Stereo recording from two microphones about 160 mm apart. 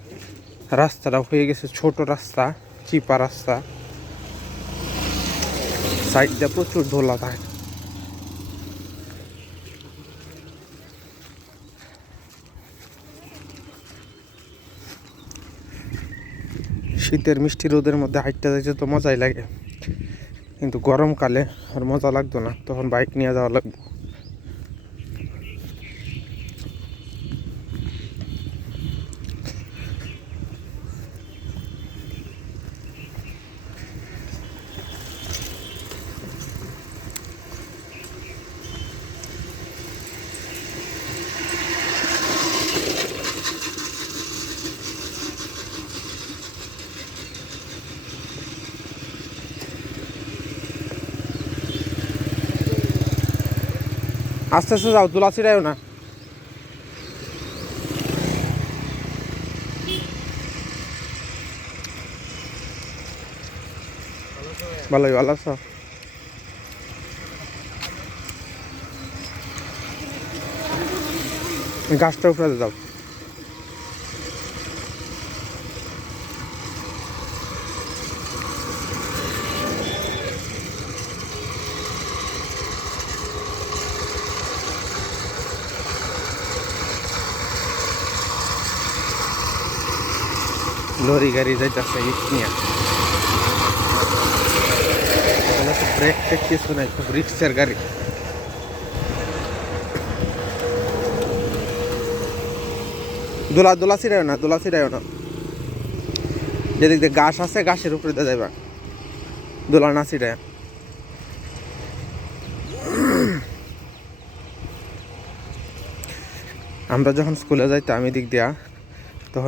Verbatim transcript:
রাস্তাটা হয়ে গেছে ছোট রাস্তা, চিপা রাস্তা, সাইড দিয়ে প্রচুর ধোলা থাকে। শীতের মিষ্টি রোদের মধ্যে হাইটটা যাইতে তো মজাই লাগে, কিন্তু গরমকালে আর মজা লাগতো না, তখন বাইক নিয়ে যাওয়া লাগবে। আস্তে আস্তে যাও, দোলা ছিড়াইও না। ভালোই ভালো আছো? গাছটা উপরে যাও। লরি গাড়ি যাইতেছে ইট নিয়ে, ব্রেক টেক কিছু নাই, খুব রিক্সের গাড়ি। দোলা দোলা ছিড়াইও না, দোলা ছিড়াইও না। যেদিক দিয়ে গাছ আছে গাছের উপরে দিয়ে যাইবা, দোলা না ছিড়ায়। আমরা যখন স্কুলে যাইতাম এদিক দিয়া,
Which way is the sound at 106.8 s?
15° left (ahead or behind).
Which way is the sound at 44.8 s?
20° right (ahead or behind).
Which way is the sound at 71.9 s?
15° left (ahead or behind).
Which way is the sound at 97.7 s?
30° right (ahead or behind).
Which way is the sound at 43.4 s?
20° right (ahead or behind).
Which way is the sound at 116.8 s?
15° left (ahead or behind).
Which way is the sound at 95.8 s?
60° right (ahead or behind).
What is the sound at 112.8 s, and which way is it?
Grunt, 25° left (ahead or behind).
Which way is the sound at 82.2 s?
40° left (ahead or behind).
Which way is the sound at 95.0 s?
60° right (ahead or behind).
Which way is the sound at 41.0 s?
40° right (ahead or behind).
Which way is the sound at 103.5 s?
20° left (ahead or behind).